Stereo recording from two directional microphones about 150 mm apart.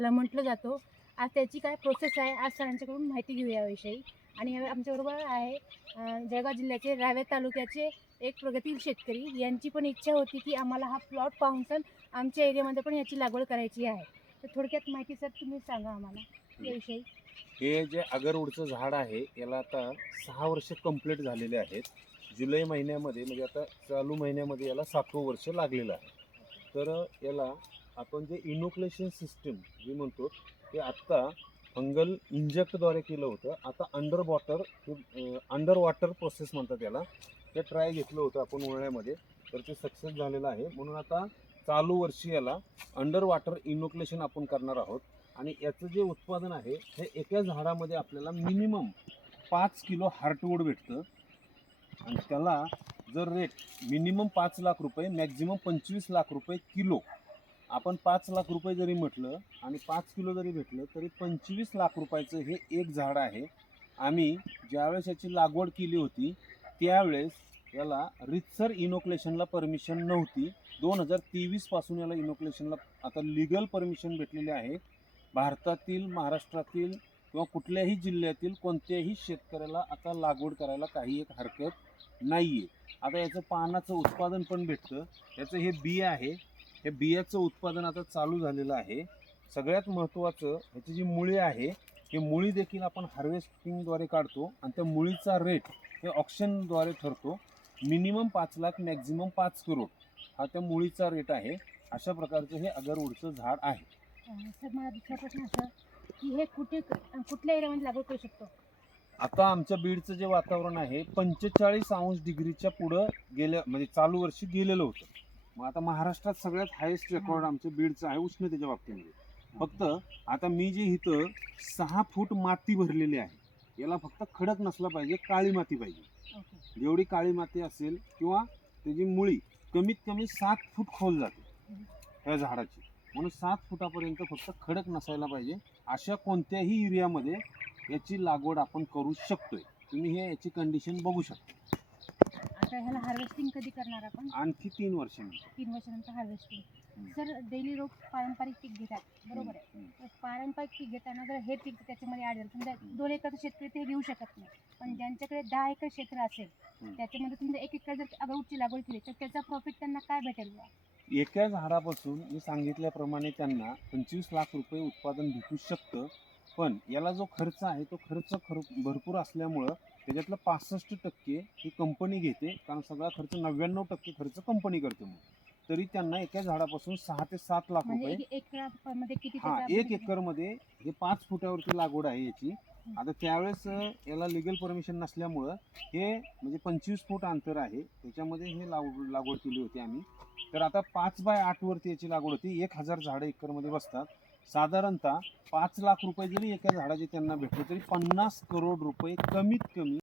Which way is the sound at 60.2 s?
25° left (ahead or behind).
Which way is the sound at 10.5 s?
20° right (ahead or behind).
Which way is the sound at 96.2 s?
35° left (ahead or behind).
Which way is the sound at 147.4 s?
5° left (ahead or behind).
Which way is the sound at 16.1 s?
10° left (ahead or behind).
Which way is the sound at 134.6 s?
30° left (ahead or behind).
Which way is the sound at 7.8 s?
35° right (ahead or behind).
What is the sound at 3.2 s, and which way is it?
Speech, 25° right (ahead or behind).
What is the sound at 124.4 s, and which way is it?
Speech, 25° left (ahead or behind).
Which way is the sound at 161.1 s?
20° left (ahead or behind).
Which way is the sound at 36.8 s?
20° left (ahead or behind).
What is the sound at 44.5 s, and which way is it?
Speech, 15° left (ahead or behind).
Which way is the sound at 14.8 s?
5° left (ahead or behind).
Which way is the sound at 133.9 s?
20° left (ahead or behind).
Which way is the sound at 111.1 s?
20° left (ahead or behind).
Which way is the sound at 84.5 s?
20° left (ahead or behind).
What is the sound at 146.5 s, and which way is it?
A woman's voice, 55° left (ahead or behind).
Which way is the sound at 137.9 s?
15° left (ahead or behind).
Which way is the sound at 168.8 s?
25° left (ahead or behind).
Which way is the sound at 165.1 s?
30° left (ahead or behind).